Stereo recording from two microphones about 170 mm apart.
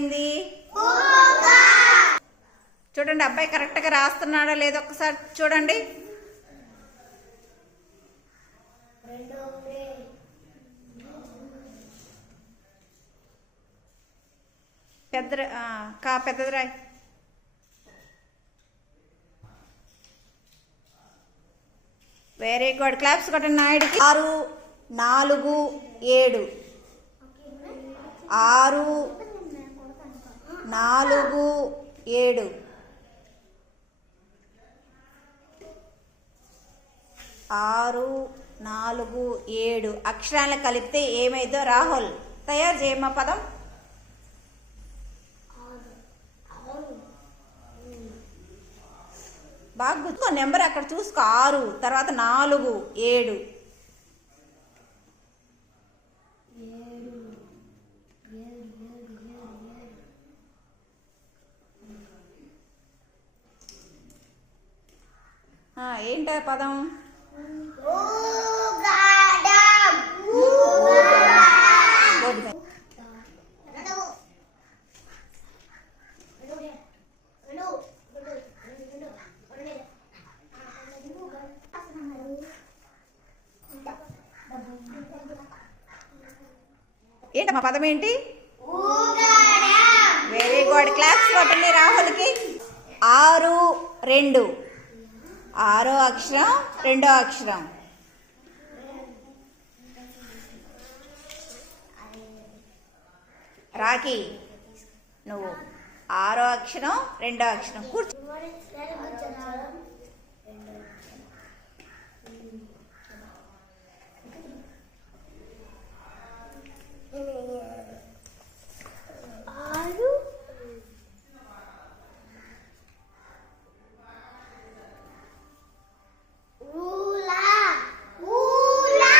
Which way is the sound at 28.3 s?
25° right (ahead or behind).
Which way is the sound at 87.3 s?
5° right (ahead or behind).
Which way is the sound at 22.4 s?
Centre (ahead or behind).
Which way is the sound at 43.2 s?
10° right (ahead or behind).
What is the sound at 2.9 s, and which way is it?
A woman's voice, centre (ahead or behind).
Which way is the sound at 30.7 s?
20° right (ahead or behind).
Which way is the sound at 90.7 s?
5° right (ahead or behind).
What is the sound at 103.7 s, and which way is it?
A woman's voice, 5° right (ahead or behind).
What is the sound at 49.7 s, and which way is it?
A woman's voice, 15° right (ahead or behind).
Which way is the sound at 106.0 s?
5° right (ahead or behind).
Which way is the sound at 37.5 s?
20° right (ahead or behind).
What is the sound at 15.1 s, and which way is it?
A woman's voice, centre (ahead or behind).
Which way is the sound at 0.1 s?
10° right (ahead or behind).